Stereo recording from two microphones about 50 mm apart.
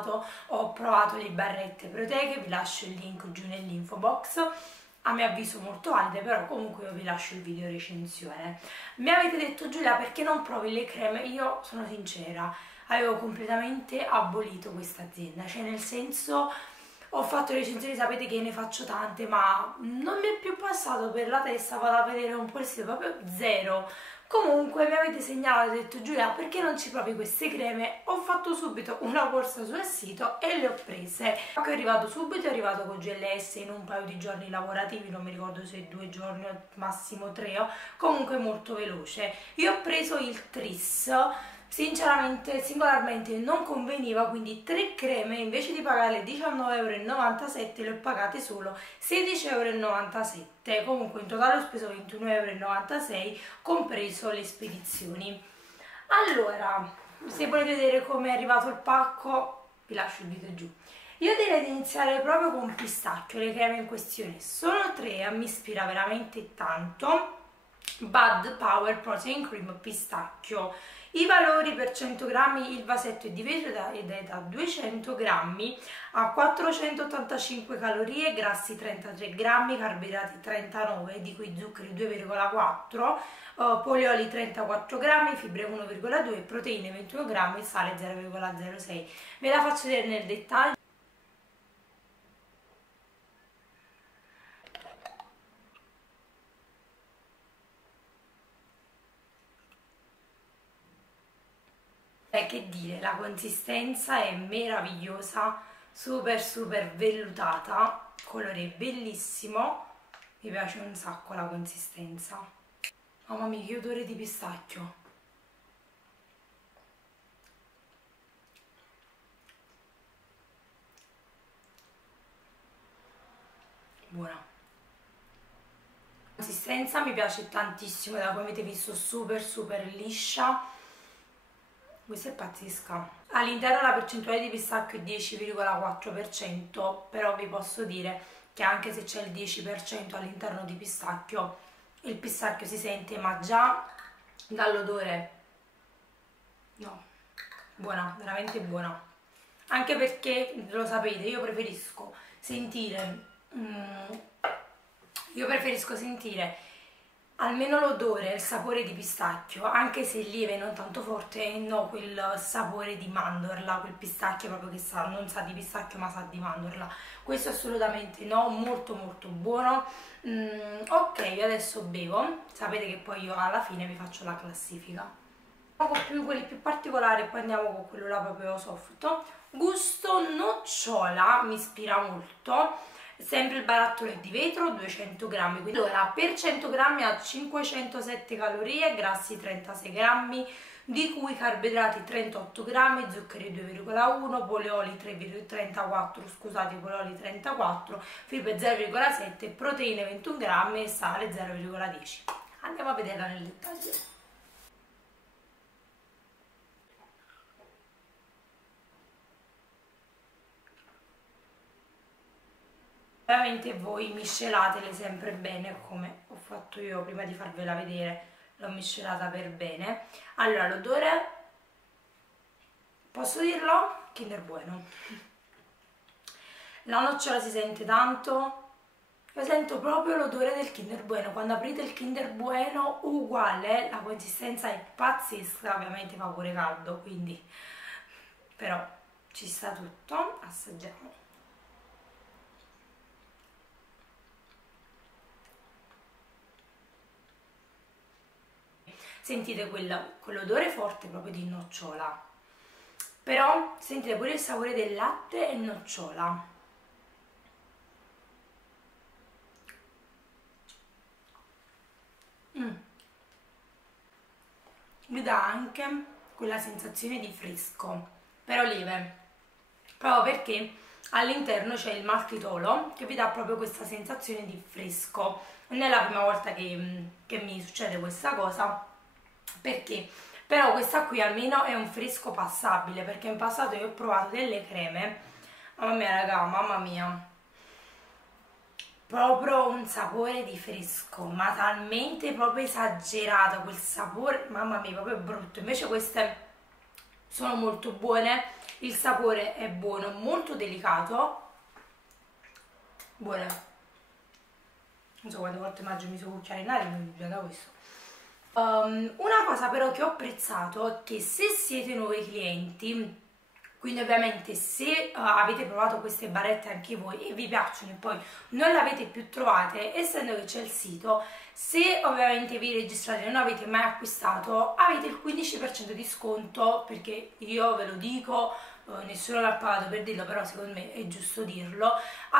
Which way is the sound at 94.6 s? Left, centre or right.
Centre.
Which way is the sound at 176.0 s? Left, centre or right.
Centre.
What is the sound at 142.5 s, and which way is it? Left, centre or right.
Speech, centre.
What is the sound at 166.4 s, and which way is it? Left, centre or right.
Speech, centre.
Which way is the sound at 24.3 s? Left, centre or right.
Centre.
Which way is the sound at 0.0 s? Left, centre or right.
Centre.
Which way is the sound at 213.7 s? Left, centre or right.
Centre.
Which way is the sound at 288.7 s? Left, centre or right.
Centre.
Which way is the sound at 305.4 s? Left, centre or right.
Centre.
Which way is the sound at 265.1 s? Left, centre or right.
Centre.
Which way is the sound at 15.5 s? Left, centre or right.
Centre.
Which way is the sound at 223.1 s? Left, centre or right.
Centre.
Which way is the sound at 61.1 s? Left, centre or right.
Right.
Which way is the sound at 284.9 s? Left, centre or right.
Centre.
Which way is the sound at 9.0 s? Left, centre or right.
Centre.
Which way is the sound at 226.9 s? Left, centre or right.
Centre.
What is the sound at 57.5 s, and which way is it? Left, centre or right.
A woman's voice, centre.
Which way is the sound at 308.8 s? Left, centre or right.
Centre.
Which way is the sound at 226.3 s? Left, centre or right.
Centre.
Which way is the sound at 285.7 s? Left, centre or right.
Centre.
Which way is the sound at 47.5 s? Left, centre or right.
Centre.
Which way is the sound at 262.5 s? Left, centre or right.
Centre.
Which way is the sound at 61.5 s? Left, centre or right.
Centre.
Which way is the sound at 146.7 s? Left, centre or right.
Centre.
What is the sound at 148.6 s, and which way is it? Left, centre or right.
A woman's voice, centre.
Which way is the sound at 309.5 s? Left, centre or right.
Centre.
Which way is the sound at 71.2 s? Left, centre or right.
Centre.